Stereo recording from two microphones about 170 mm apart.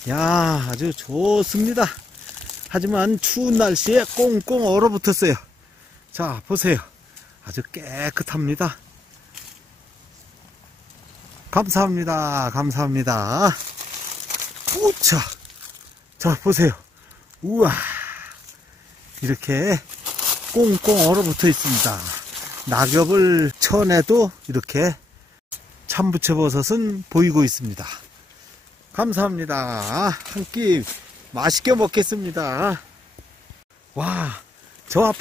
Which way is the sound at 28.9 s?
10° right (ahead or behind).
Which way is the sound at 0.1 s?
5° right (ahead or behind).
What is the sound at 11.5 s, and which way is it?
A man's voice, 15° right (ahead or behind).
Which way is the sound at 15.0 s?
20° right (ahead or behind).